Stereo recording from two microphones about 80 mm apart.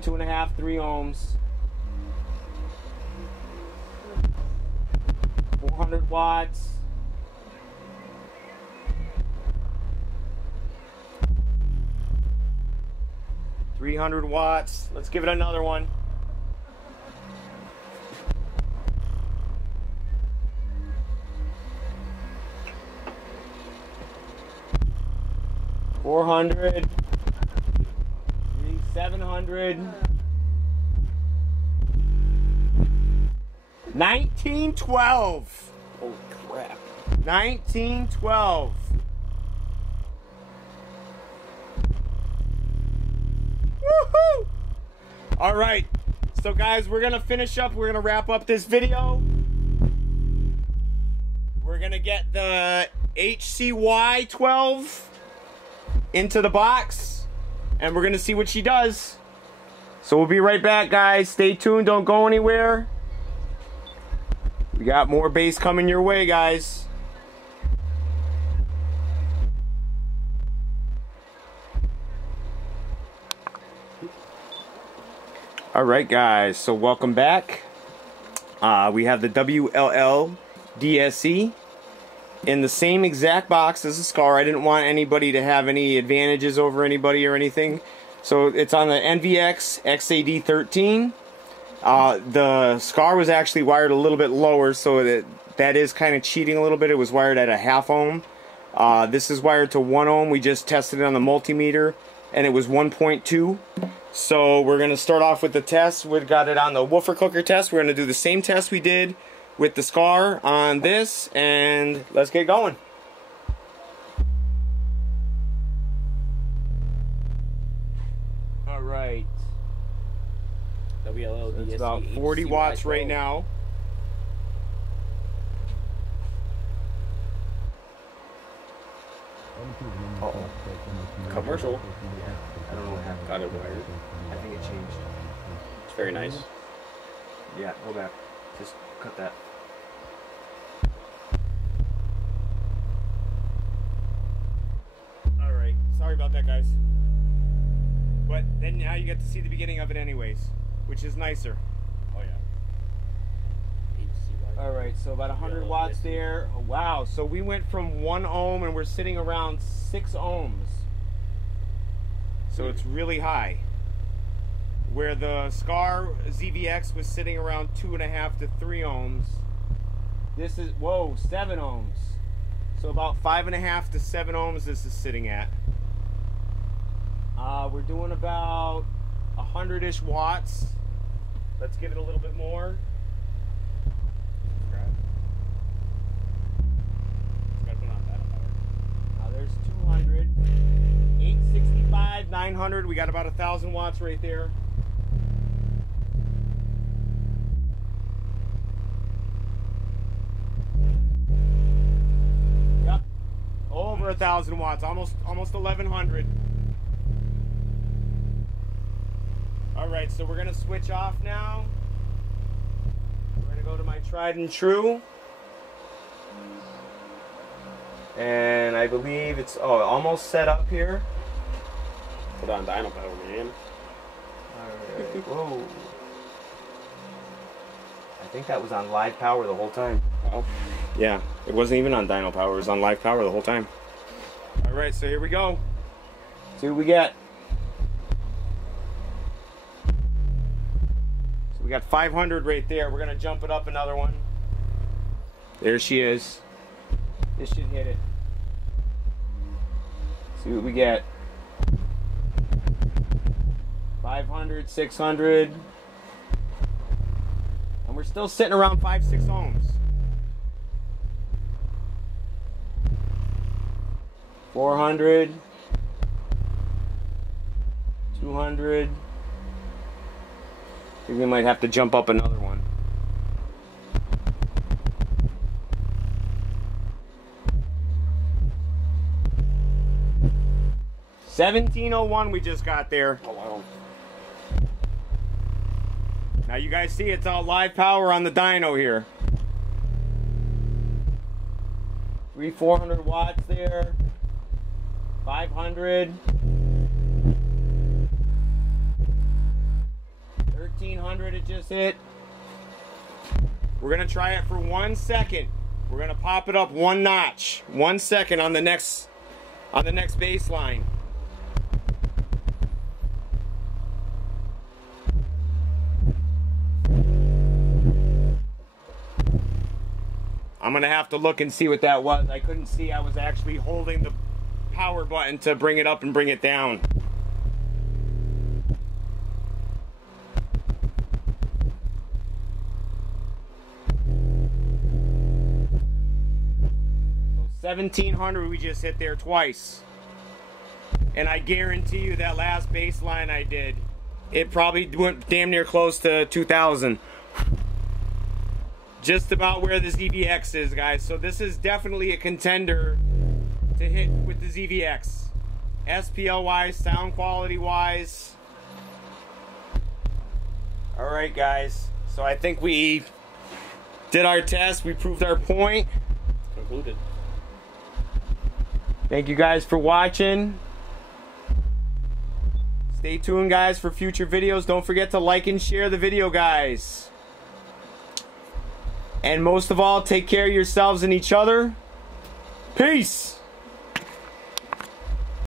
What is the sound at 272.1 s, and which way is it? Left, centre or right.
Speech, right.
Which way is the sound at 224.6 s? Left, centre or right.
Right.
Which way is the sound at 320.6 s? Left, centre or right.
Right.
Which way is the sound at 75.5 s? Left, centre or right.
Right.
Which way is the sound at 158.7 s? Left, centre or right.
Right.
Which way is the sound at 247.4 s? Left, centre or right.
Right.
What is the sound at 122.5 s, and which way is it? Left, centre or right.
Speech, right.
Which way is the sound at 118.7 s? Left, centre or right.
Right.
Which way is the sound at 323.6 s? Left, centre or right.
Right.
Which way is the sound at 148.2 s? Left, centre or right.
Right.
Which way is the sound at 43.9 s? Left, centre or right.
Right.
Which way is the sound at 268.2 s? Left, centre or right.
Right.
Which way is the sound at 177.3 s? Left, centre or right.
Centre.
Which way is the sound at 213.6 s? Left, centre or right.
Centre.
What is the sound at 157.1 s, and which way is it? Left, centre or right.
Speech, right.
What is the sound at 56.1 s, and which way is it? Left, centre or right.
Speech, right.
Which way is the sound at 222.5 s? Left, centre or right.
Centre.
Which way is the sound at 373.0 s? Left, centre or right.
Right.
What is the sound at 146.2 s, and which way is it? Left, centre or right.
Speech, right.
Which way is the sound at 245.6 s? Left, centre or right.
Right.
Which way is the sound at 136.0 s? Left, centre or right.
Centre.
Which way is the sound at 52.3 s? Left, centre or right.
Right.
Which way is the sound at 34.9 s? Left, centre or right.
Right.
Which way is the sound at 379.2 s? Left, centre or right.
Right.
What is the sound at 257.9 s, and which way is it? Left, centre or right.
Speech, centre.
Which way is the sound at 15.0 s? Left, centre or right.
Centre.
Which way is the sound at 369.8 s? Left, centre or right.
Centre.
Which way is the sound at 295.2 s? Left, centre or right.
Centre.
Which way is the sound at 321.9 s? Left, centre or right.
Right.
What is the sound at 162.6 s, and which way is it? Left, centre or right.
Speech, right.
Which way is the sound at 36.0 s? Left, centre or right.
Right.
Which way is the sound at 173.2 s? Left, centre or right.
Right.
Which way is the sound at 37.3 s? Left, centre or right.
Right.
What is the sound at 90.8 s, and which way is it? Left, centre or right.
Speech, right.